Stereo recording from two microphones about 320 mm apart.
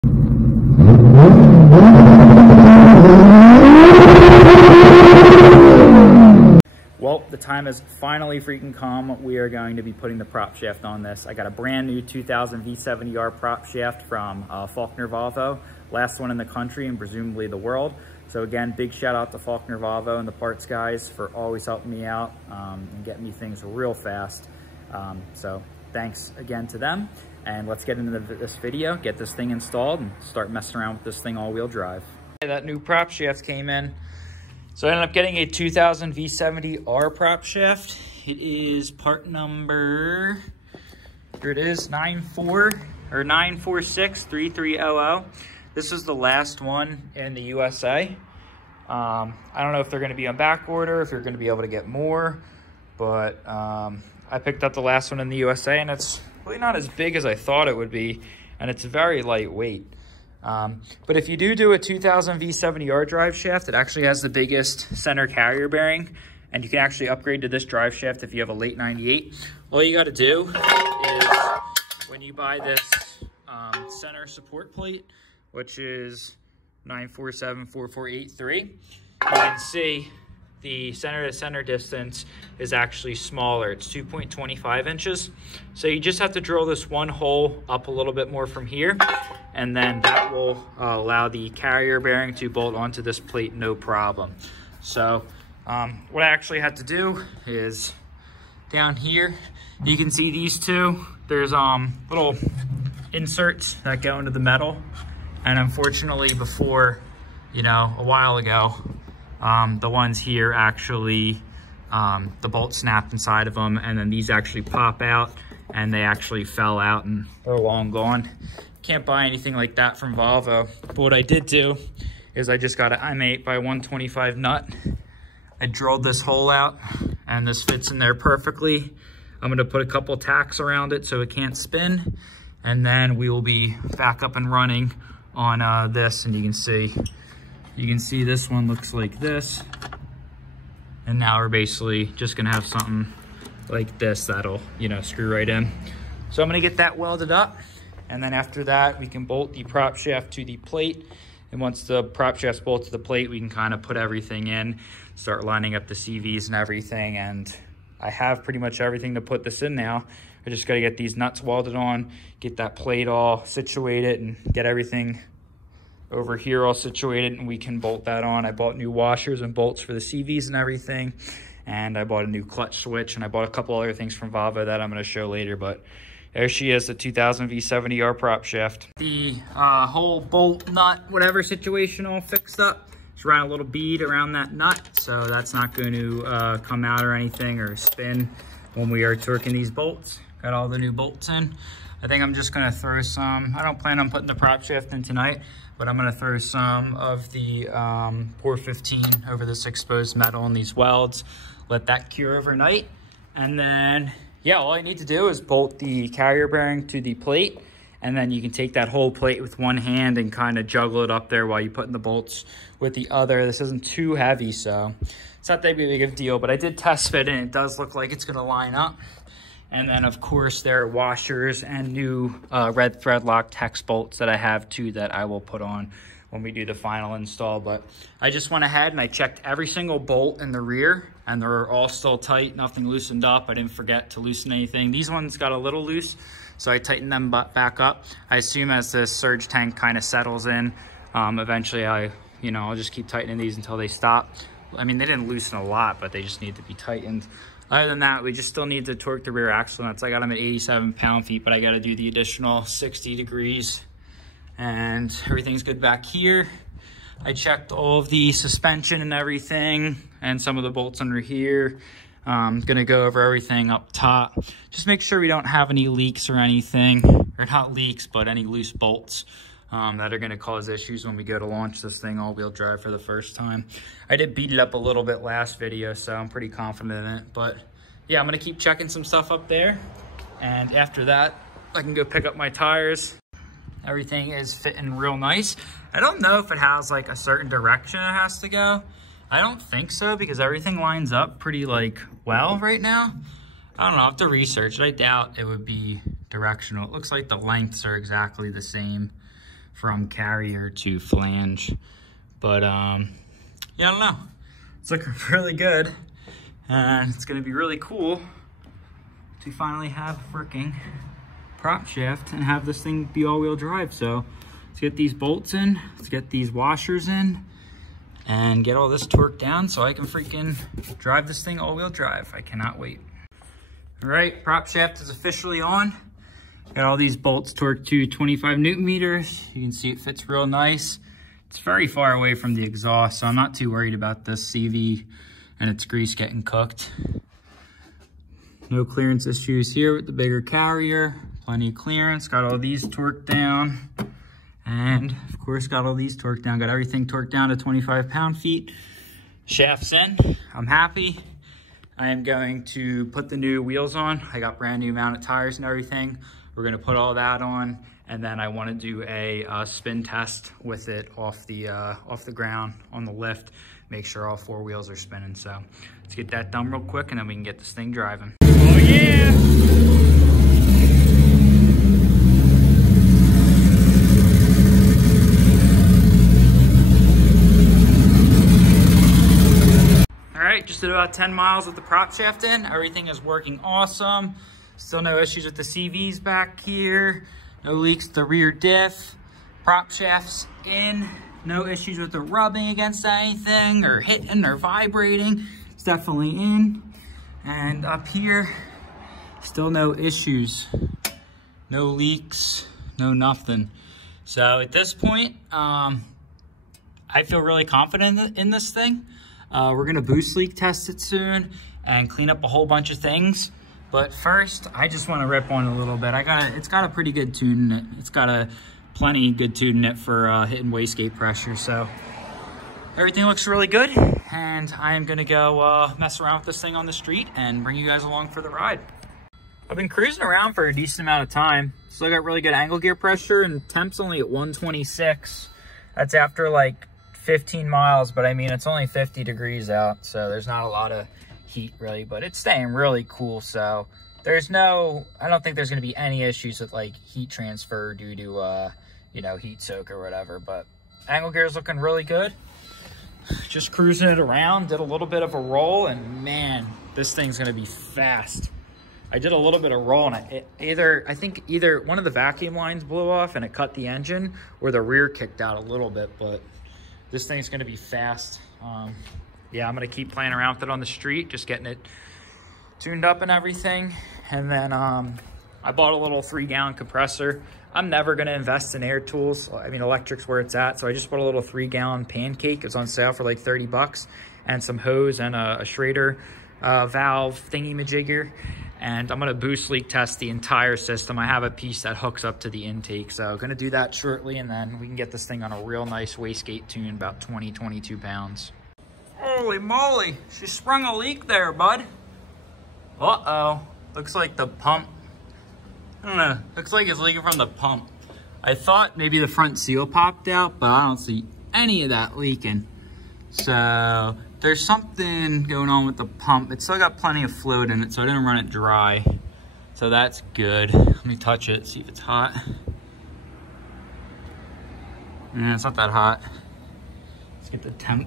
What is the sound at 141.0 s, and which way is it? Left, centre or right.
A man's voice, centre.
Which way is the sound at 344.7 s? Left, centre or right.
Centre.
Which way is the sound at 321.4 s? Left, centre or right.
Centre.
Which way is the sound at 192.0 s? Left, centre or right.
Centre.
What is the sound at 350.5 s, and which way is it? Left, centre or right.
Speech, centre.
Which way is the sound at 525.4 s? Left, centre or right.
Centre.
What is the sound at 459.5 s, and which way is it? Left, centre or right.
Speech, right.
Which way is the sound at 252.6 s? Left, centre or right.
Right.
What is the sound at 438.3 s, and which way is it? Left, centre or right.
Speech, centre.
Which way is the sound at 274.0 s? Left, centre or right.
Centre.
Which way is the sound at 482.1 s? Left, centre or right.
Centre.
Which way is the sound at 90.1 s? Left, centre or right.
Centre.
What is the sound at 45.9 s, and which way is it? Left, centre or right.
Speech, centre.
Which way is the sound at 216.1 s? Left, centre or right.
Centre.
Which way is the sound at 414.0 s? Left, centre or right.
Centre.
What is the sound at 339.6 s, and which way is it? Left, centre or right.
Speech, centre.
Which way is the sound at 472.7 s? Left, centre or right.
Centre.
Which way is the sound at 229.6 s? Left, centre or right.
Centre.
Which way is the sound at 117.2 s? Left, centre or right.
Centre.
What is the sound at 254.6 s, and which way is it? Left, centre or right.
Speech, centre.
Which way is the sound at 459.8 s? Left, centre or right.
Centre.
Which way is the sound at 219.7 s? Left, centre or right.
Right.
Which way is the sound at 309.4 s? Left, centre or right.
Centre.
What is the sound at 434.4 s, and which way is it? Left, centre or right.
Speech, centre.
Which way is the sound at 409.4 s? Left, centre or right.
Centre.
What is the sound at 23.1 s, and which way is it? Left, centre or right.
Speech, centre.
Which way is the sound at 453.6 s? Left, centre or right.
Right.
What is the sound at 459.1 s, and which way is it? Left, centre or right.
Speech, right.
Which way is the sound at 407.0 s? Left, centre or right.
Right.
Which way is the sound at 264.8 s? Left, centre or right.
Centre.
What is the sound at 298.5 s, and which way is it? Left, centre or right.
Speech, centre.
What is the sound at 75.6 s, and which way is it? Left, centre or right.
Speech, centre.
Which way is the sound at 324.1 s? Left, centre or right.
Centre.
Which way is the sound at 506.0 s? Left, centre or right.
Centre.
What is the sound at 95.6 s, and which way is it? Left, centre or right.
Speech, centre.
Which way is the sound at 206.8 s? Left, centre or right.
Centre.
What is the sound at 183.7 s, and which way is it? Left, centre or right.
Speech, centre.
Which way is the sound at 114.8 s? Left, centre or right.
Centre.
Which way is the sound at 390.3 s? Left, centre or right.
Centre.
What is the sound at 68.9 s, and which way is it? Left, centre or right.
Speech, centre.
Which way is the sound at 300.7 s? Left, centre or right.
Centre.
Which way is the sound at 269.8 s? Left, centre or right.
Centre.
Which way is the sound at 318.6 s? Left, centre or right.
Centre.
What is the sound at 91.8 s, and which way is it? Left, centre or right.
Speech, centre.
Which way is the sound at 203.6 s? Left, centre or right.
Centre.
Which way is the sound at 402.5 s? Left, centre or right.
Centre.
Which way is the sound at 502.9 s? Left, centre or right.
Centre.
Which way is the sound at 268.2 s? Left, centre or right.
Centre.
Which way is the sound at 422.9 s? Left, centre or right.
Centre.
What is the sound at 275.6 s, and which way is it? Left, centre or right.
Speech, centre.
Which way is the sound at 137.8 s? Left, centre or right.
Centre.